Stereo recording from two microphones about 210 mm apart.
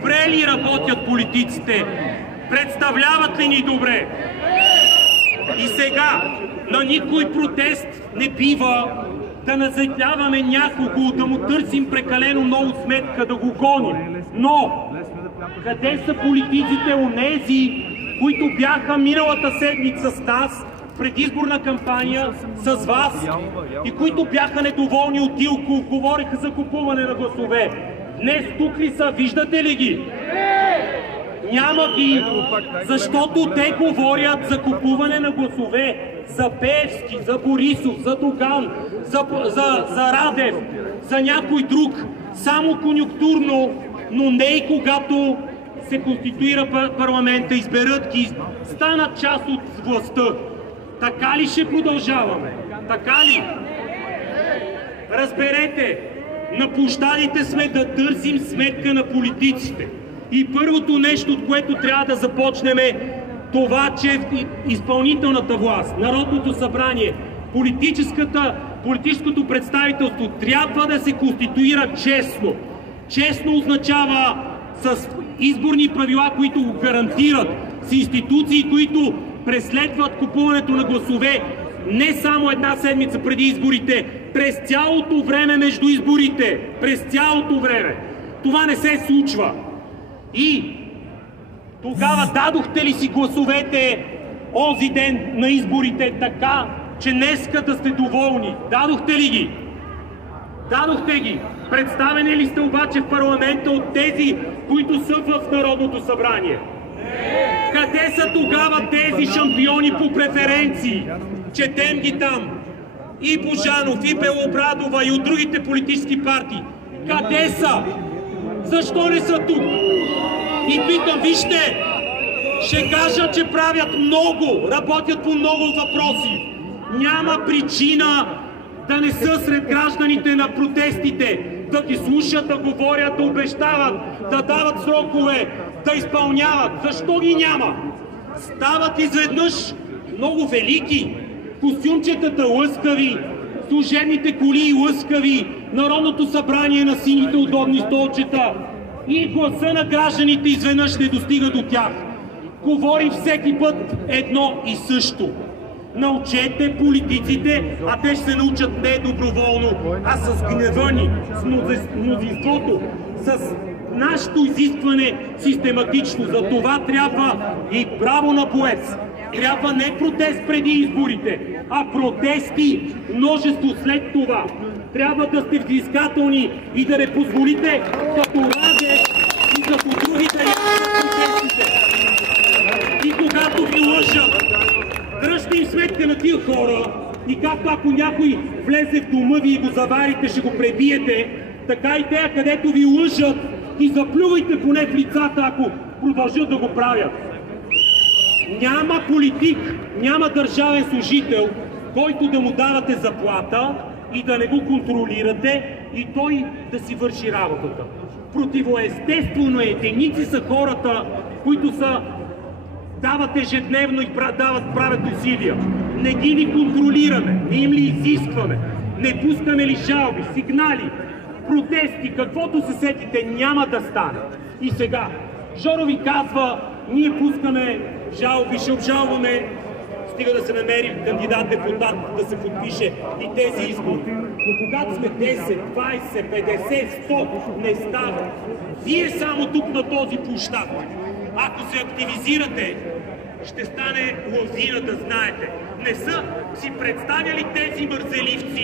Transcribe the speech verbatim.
Добре ли работят политиците? Представляват ли ни добре? И сега на никой протест не бива да назатляваме някого, да му търсим прекалено много сметка, да го гоним. Но къде са политиците онези, които бяха миналата седмица с нас, предизборна кампания с вас и които бяха недоволни от Дилков, говориха за купуване на гласове? Днес тук ли са? Виждате ли ги? Няма ги, защото те говорят за купуване на гласове за Пеевски, за Борисов, за Доган, за, за, за Радев, за някой друг. Само конюнктурно, но не и когато се конституира парламента, изберат ги, станат част от властта. Така ли ще продължаваме? Така ли? Разберете, на площадите сме да търсим сметка на политиците. И първото нещо, от което трябва да започнем, е това, че изпълнителната власт, Народното събрание, политическото представителство трябва да се конституира честно. Честно означава с изборни правила, които го гарантират, с институции, които преследват купуването на гласове не само една седмица преди изборите, през цялото време между изборите. През цялото време. Това не се случва. И тогава дадохте ли си гласовете онзи ден на изборите така, че днеска да сте доволни? Дадохте ли ги? Дадохте ги. Представени ли сте обаче в парламента от тези, които са в Народното събрание? Къде са тогава тези шампиони по преференции? Четем ги там. И Божанов, и Белобрадова, и от другите политически партии. Къде са? Защо не са тук? И питам, вижте, ще кажа, че правят много, работят по много въпроси. Няма причина да не са сред гражданите на протестите, да ги слушат, да говорят, да обещават, да дават срокове, да изпълняват. Защо ги няма? Стават изведнъж много велики, костюмчетата лъскави, служебните коли лъскави, Народното събрание на сините удобни столчета и гласа на гражданите изведнъж не достига до тях. Говори всеки път едно и също. Научете политиците, а те ще се научат не доброволно, а с гнева ни, с мнозинството, с нашето изискване систематично. За това трябва и право на боец. Трябва не протест преди изборите, а протести множество след това. Трябва да сте взискателни и да не позволите като Радев и като други да ядат протестите. И когато ви лъжат, дръжте им сметка на тия хора и както ако някой влезе в дома ви и го заварите, ще го пребиете, така и те, където ви лъжат, и заплювайте поне в лицата, ако продължат да го правят. Няма политик, няма държавен служител, който да му давате заплата и да не го контролирате и той да си върши работата. Противоестествено е, единици са хората, които са дават ежедневно и дават, правят усилия. Не ги ли контролираме, не им ли изискваме, не пускаме ли жалби, сигнали, протести, каквото се сетите, няма да стане. И сега, Жоро ви казва, ние пускаме жалби, ще обжалваме, стига да се намери кандидат-депутат да се подпише и тези избори. Но когато сме десет, двайсет, петдесет, сто, не става. Вие само тук на този площад, ако се активизирате, ще стане лавина, да знаете. Не са си представяли тези мързеливци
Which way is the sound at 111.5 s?
30° right (ahead or behind).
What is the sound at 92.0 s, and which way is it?
A man's voice, 10° left (ahead or behind).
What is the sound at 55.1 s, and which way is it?
A man's voice, 55° right (ahead or behind).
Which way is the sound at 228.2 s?
55° right (ahead or behind).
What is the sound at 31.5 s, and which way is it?
A man's voice, 25° right (ahead or behind).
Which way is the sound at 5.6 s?
60° right (ahead or behind).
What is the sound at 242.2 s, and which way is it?
A man's voice, 30° right (ahead or behind).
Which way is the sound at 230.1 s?
40° right (ahead or behind).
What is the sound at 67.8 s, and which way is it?
A man's voice, 30° right (ahead or behind).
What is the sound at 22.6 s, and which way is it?
A man's voice, 25° right (ahead or behind).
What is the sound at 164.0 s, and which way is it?
A man's voice, 60° right (ahead or behind).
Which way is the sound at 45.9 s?
30° right (ahead or behind).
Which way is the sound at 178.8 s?
15° left (ahead or behind).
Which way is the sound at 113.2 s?
35° right (ahead or behind).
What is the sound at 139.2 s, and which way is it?
A man's voice, 35° right (ahead or behind).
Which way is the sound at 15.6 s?
30° left (ahead or behind).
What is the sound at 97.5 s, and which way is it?
A man's voice, 20° right (ahead or behind).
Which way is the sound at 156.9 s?
50° right (ahead or behind).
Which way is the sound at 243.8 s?
35° right (ahead or behind).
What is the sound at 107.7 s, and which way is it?
A man's voice, 65° right (ahead or behind).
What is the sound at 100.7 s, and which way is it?
A man's voice, 60° right (ahead or behind).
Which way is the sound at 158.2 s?
60° right (ahead or behind).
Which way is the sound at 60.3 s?
60° right (ahead or behind).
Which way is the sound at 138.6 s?
60° right (ahead or behind).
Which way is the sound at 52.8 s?
65° right (ahead or behind).